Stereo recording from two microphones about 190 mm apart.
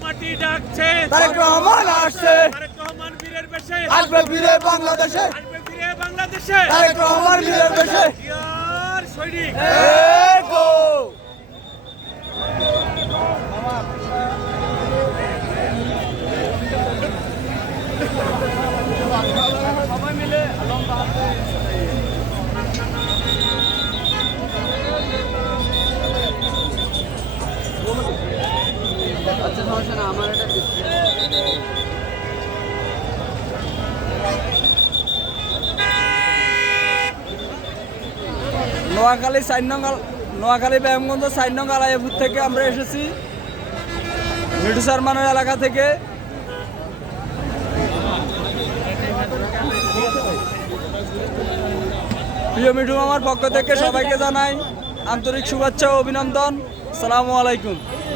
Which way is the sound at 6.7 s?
10° left (ahead or behind).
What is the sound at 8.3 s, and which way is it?
Vehicle, 15° right (ahead or behind).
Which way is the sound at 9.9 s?
10° left (ahead or behind).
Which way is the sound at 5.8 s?
Centre (ahead or behind).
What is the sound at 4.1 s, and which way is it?
Battle cry, 10° left (ahead or behind).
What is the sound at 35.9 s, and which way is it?
Toot, 65° right (ahead or behind).